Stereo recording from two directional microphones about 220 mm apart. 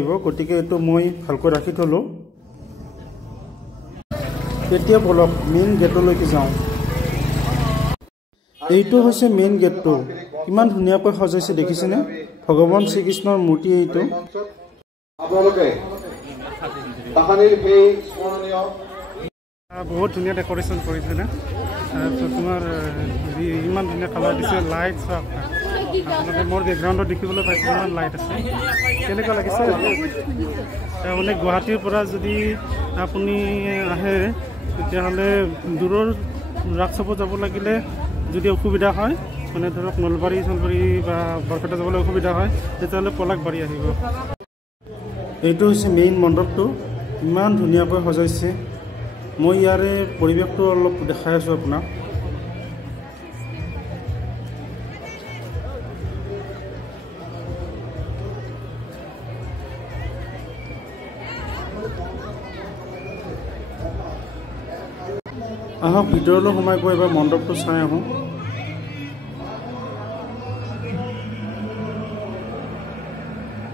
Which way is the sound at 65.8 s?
20° left (ahead or behind).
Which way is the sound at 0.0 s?
15° left (ahead or behind).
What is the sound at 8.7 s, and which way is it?
A man's voice, 15° left (ahead or behind).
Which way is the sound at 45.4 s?
20° left (ahead or behind).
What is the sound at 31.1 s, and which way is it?
Speech, centre (ahead or behind).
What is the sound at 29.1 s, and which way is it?
Speech, 10° left (ahead or behind).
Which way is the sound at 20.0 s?
5° right (ahead or behind).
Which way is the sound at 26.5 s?
Centre (ahead or behind).